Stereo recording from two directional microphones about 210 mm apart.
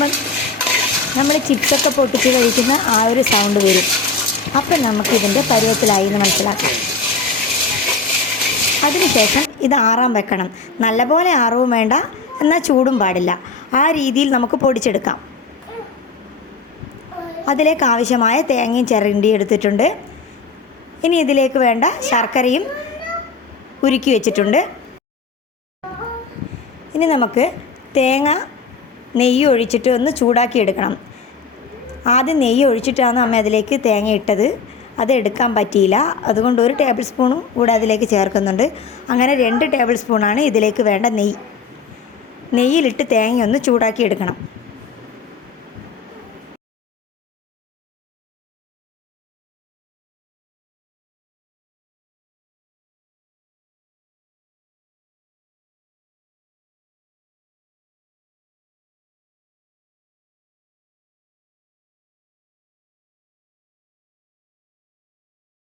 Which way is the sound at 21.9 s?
35° left (ahead or behind).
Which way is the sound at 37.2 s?
20° left (ahead or behind).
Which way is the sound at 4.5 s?
25° left (ahead or behind).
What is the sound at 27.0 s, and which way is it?
A woman's voice, 30° left (ahead or behind).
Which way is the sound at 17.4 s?
35° left (ahead or behind).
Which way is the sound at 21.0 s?
35° left (ahead or behind).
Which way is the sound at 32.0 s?
30° left (ahead or behind).